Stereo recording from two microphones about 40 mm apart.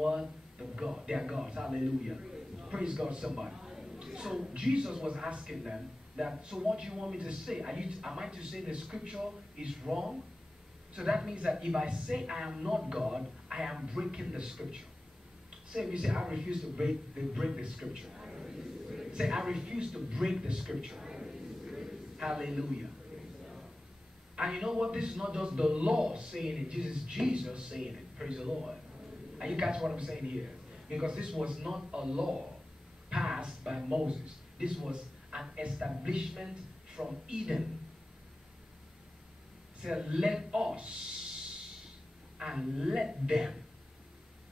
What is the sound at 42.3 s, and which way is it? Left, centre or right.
A man's voice, centre.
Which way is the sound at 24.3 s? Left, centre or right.
Centre.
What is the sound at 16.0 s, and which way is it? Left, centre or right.
Speech, centre.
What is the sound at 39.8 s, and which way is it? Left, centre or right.
A man's voice, centre.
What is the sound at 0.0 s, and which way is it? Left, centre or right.
Speech, centre.